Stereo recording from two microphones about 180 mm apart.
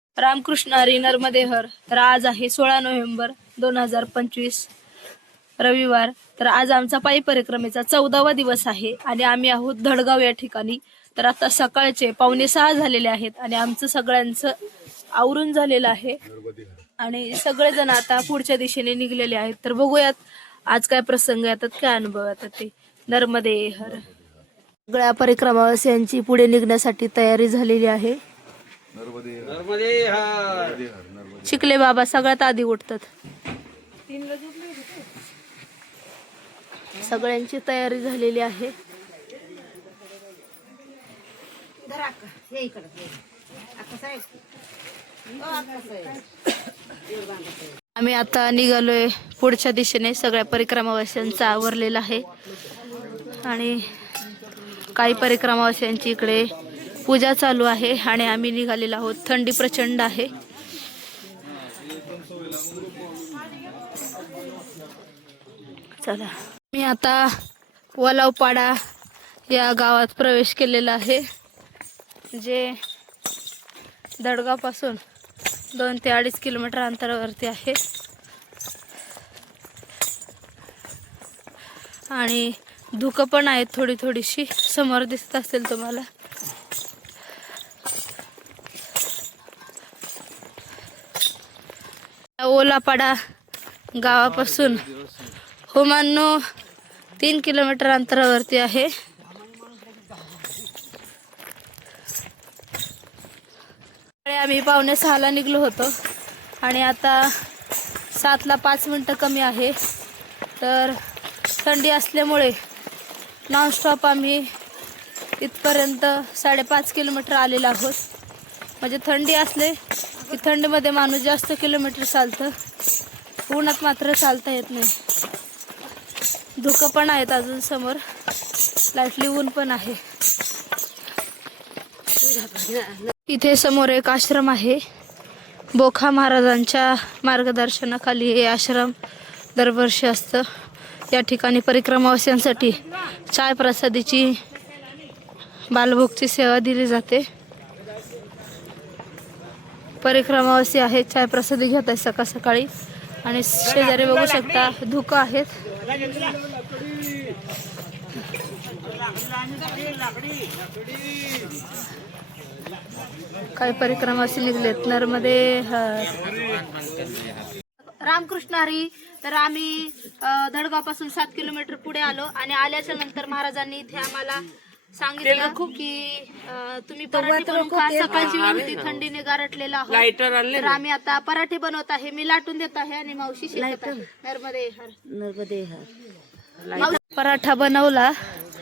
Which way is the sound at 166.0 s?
70° left (ahead or behind).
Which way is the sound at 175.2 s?
40° right (ahead or behind).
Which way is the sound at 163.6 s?
15° left (ahead or behind).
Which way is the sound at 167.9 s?
10° left (ahead or behind).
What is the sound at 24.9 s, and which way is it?
Speech, 20° right (ahead or behind).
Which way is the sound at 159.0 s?
20° left (ahead or behind).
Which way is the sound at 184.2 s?
15° left (ahead or behind).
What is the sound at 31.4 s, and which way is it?
Speech, centre (ahead or behind).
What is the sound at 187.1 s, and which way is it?
Speech, 10° right (ahead or behind).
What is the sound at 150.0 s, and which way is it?
Speech, 5° left (ahead or behind).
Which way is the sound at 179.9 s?
35° right (ahead or behind).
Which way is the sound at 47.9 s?
25° right (ahead or behind).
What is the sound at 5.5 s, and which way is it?
Speech, 5° right (ahead or behind).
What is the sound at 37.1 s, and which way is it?
Speech, 5° right (ahead or behind).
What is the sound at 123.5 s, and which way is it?
Speech, 20° right (ahead or behind).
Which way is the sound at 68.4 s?
20° right (ahead or behind).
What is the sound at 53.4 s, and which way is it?
Speech, 10° left (ahead or behind).